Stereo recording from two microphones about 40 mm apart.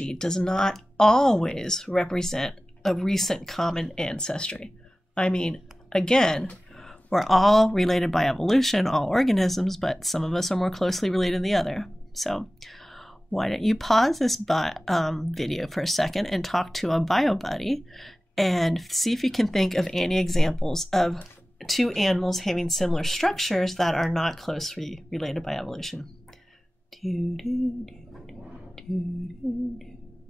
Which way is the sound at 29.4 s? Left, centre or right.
Left.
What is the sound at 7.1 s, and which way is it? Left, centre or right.
Speech, centre.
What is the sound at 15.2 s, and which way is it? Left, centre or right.
Speech, centre.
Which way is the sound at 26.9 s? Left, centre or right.
Centre.